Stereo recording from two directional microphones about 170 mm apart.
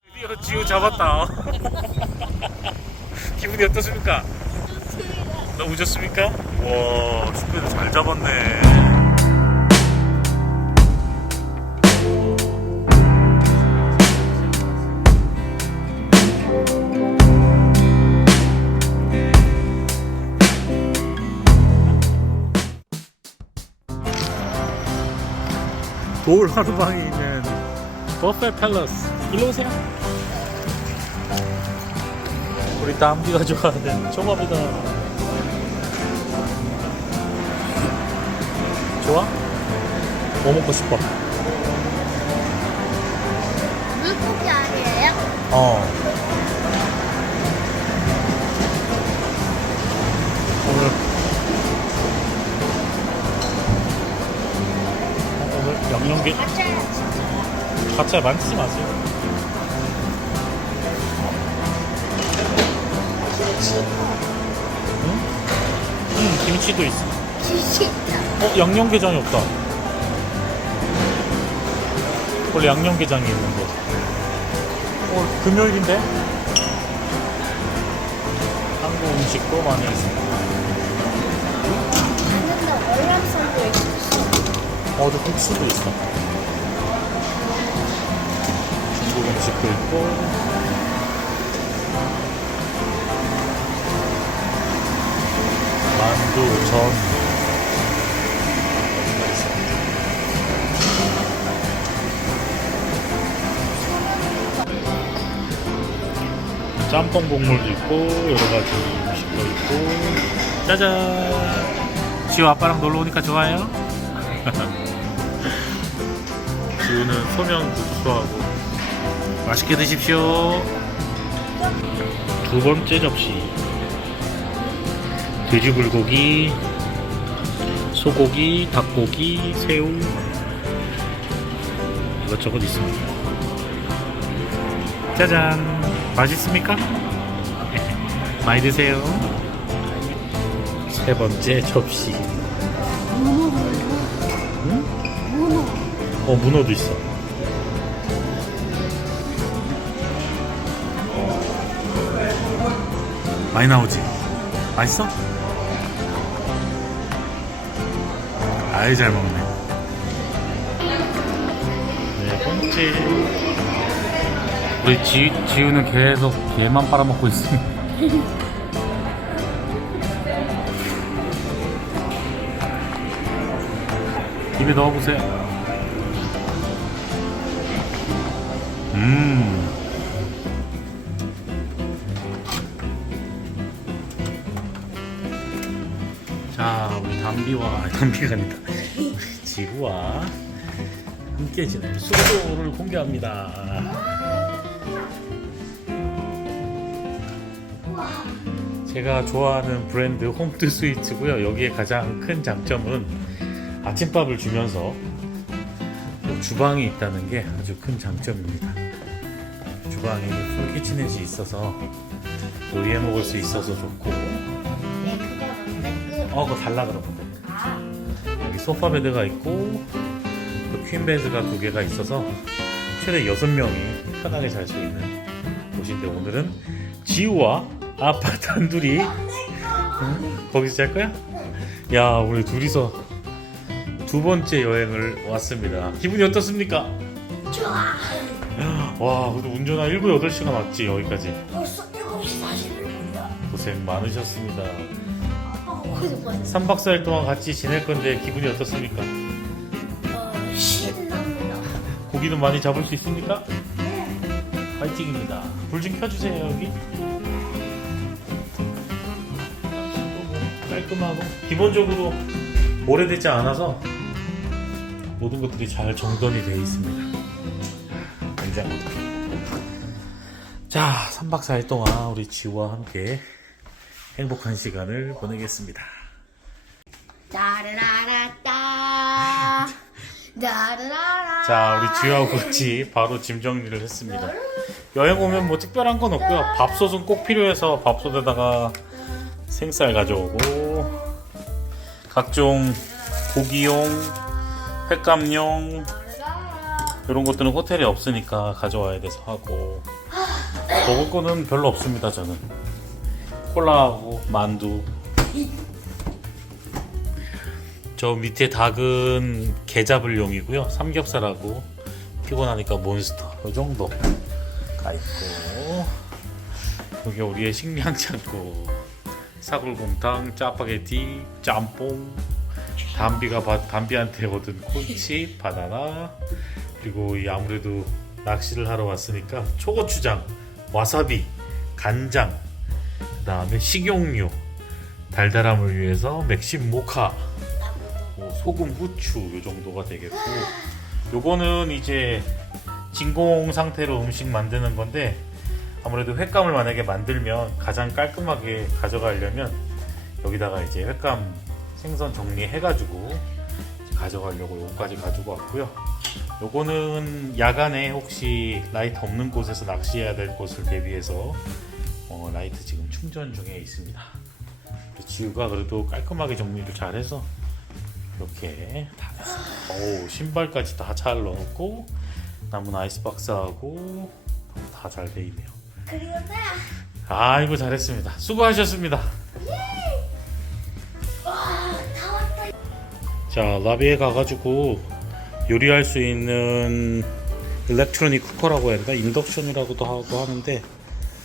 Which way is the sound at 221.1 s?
10° right (ahead or behind).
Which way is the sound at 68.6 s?
5° right (ahead or behind).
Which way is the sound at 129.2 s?
20° right (ahead or behind).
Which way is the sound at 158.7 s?
15° right (ahead or behind).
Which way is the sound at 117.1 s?
Centre (ahead or behind).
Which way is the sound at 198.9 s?
10° right (ahead or behind).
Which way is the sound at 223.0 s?
15° right (ahead or behind).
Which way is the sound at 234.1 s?
10° right (ahead or behind).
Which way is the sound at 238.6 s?
5° right (ahead or behind).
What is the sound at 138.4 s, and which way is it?
Speech, 5° right (ahead or behind).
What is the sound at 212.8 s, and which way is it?
Speech, 20° right (ahead or behind).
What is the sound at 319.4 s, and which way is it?
Speech, centre (ahead or behind).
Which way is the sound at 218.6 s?
10° right (ahead or behind).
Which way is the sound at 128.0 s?
Centre (ahead or behind).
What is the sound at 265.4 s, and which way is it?
Speech, 45° right (ahead or behind).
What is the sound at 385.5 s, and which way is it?
Speech, 10° right (ahead or behind).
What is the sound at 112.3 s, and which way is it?
Speech, 10° right (ahead or behind).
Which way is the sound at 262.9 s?
15° right (ahead or behind).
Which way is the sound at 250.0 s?
Centre (ahead or behind).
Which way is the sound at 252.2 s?
Centre (ahead or behind).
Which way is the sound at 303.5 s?
5° right (ahead or behind).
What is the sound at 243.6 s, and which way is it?
Speech, 10° right (ahead or behind).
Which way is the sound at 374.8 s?
10° right (ahead or behind).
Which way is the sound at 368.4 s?
15° right (ahead or behind).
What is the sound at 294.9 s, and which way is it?
Speech, centre (ahead or behind).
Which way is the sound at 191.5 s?
10° right (ahead or behind).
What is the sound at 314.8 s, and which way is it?
Speech, 15° right (ahead or behind).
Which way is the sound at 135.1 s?
20° right (ahead or behind).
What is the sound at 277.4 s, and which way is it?
Child singing, 65° right (ahead or behind).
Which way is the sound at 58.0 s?
5° right (ahead or behind).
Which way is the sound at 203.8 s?
5° left (ahead or behind).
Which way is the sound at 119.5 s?
15° right (ahead or behind).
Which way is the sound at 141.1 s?
5° right (ahead or behind).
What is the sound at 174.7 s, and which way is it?
Speech, 25° right (ahead or behind).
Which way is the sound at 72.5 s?
5° right (ahead or behind).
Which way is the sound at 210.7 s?
10° right (ahead or behind).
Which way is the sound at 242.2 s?
10° right (ahead or behind).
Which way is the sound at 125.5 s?
20° right (ahead or behind).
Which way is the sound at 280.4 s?
20° right (ahead or behind).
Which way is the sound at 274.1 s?
15° right (ahead or behind).